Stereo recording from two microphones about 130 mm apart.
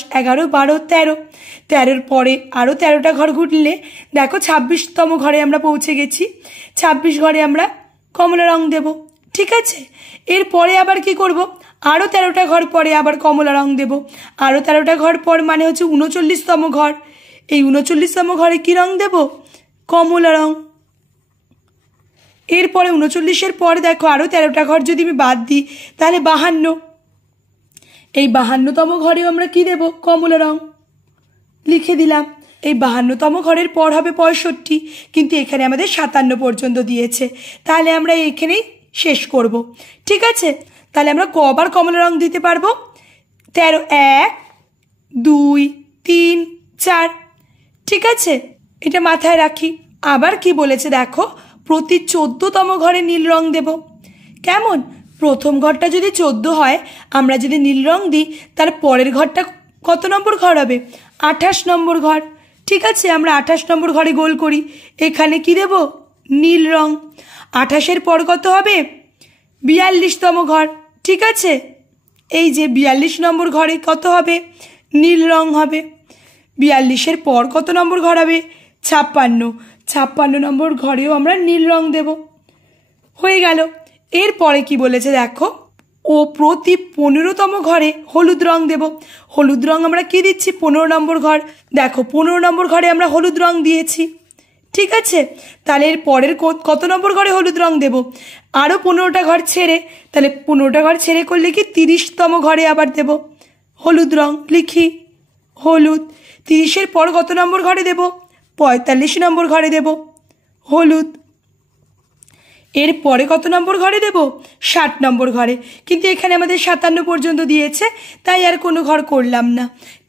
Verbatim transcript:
এগারো বারো তেরো, তেরোর পরে আরও তেরোটা ঘর ঘুরলে দেখো ছাব্বিশতম ঘরে আমরা পৌঁছে গেছি। ছাব্বিশ ঘরে আমরা কমলা রং দেব, ঠিক আছে। এরপরে আবার কি করব, আরও তেরোটা ঘর পরে আবার কমলা রং দেব। আরও তেরোটা ঘর পর মানে হচ্ছে উনচল্লিশতম ঘর। এই উনচল্লিশতম ঘরে কি রং দেব, কমলা রং। এরপরে উনচল্লিশের পরে দেখো আরও তেরোটা ঘর যদি আমি বাদ দিই তাহলে বাহান্ন। এই বাহান্নতম ঘরেও আমরা কি দেব, কমলা রং, লিখে দিলাম। এই বাহান্নতম ঘরের পর হবে পঁয়ষট্টি, কিন্তু এখানে আমাদের সাতান্ন পর্যন্ত দিয়েছে, তাহলে আমরা এখানেই শেষ করব, ঠিক আছে। তাহলে আমরা কবার কমলা রং দিতে পারবো, তেরো, এক দুই তিন চার, ঠিক আছে, এটা মাথায় রাখি। আবার কি বলেছে দেখো, প্রতি চোদ্দতম ঘরে নীল রং দেব। কেমন, প্রথম ঘরটা যদি চোদ্দ হয়, আমরা যদি নীল রং দিই তার পরের ঘরটা কত নম্বর ঘর হবে, আঠাশ নম্বর ঘর, ঠিক আছে। আমরা আঠাশ নম্বর ঘরে গোল করি, এখানে কি দেব, নীল রং। আঠাশের পর কত হবে, বিয়াল্লিশতম ঘর, ঠিক আছে। এই যে বিয়াল্লিশ নম্বর ঘরে কত হবে, নীল রং হবে। বিয়াল্লিশের পর কত নম্বর ঘর হবে, ছাপ্পান্ন। ছাপ্পান্ন নম্বর ঘরেও আমরা নীল রং দেব, হয়ে গেল। এরপরে কি বলেছে দেখো, ও প্রতি পনেরোতম ঘরে হলুদ রং দেব। হলুদ রং আমরা কি দিচ্ছি, পনেরো নম্বর ঘর। দেখো পনেরো নম্বর ঘরে আমরা হলুদ রং দিয়েছি, ঠিক আছে। তাহলে এর পরের কত নম্বর ঘরে হলুদ রং দেব, আরও পনেরোটা ঘর ছেড়ে, তাহলে পনেরোটা ঘর ছেড়ে করলে কি তিরিশতম ঘরে আবার দেব হলুদ রং, লিখি হলুদ। তিরিশের পর কত নম্বর ঘরে দেব, পঁয়তাল্লিশ নম্বর ঘরে দেব হলুদ। এর পরে কত নম্বর ঘরে দেব, ষাট নম্বর ঘরে, কিন্তু এখানে আমাদের সাতান্ন পর্যন্ত দিয়েছে, তাই আর কোনো ঘর করলাম না,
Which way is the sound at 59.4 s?
Centre (ahead or behind).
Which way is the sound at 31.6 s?
30° left (ahead or behind).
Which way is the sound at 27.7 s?
5° left (ahead or behind).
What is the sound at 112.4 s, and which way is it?
A man's voice, centre (ahead or behind).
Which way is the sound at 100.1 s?
10° right (ahead or behind).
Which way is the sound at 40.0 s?
5° left (ahead or behind).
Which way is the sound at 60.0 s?
5° left (ahead or behind).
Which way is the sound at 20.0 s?
Centre (ahead or behind).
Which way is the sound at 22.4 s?
5° right (ahead or behind).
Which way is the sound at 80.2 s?
35° left (ahead or behind).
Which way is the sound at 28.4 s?
25° left (ahead or behind).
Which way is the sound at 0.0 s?
5° right (ahead or behind).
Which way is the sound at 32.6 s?
Centre (ahead or behind).